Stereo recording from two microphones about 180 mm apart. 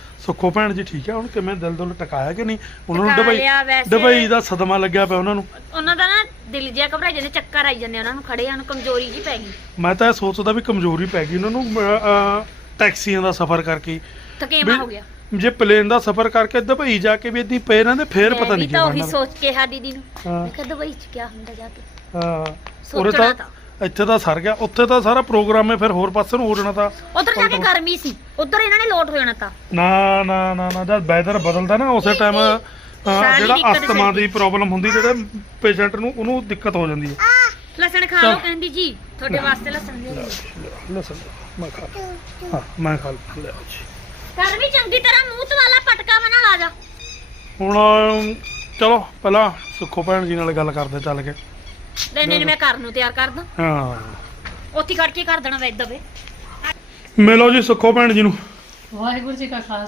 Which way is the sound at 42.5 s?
5° left (ahead or behind).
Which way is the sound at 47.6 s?
Centre (ahead or behind).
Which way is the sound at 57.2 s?
5° right (ahead or behind).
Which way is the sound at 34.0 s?
Centre (ahead or behind).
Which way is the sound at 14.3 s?
20° right (ahead or behind).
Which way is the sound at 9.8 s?
5° left (ahead or behind).